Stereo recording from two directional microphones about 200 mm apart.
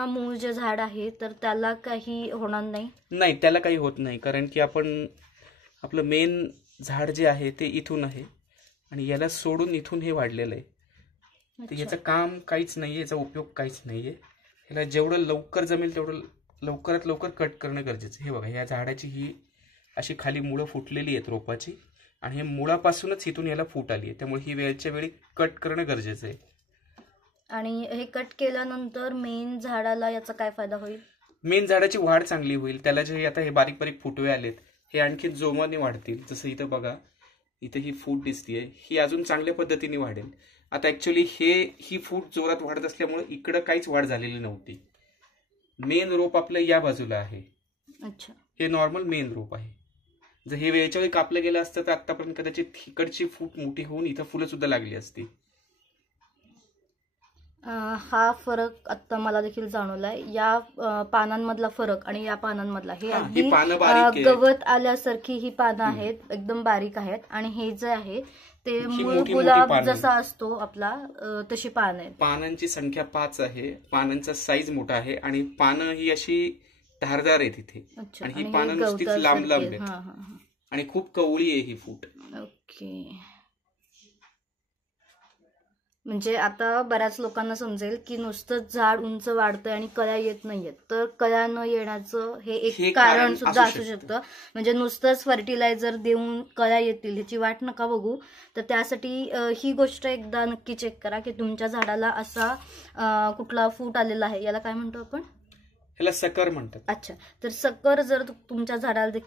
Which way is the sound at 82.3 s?
5° right (ahead or behind).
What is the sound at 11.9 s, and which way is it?
A man's voice, 50° left (ahead or behind).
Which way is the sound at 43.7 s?
55° left (ahead or behind).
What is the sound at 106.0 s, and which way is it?
Speech, 35° left (ahead or behind).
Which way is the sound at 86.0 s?
10° right (ahead or behind).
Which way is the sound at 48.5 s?
45° left (ahead or behind).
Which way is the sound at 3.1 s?
45° left (ahead or behind).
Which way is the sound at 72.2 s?
50° left (ahead or behind).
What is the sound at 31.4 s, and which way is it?
Speech, 45° left (ahead or behind).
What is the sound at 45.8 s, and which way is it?
Speech, 55° left (ahead or behind).